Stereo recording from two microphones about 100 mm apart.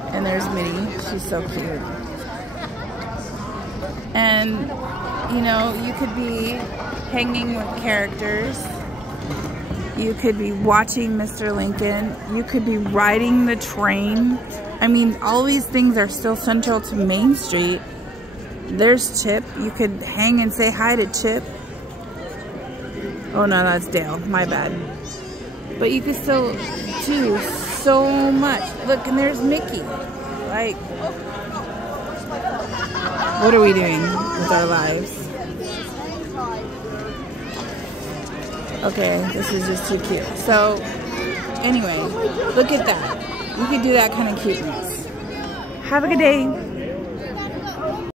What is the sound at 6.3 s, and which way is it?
Speech, 25° right (ahead or behind).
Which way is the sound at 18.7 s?
45° right (ahead or behind).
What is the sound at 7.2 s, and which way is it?
Speech, 15° right (ahead or behind).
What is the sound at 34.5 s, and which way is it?
Speech, 60° right (ahead or behind).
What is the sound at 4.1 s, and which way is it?
Speech, 50° right (ahead or behind).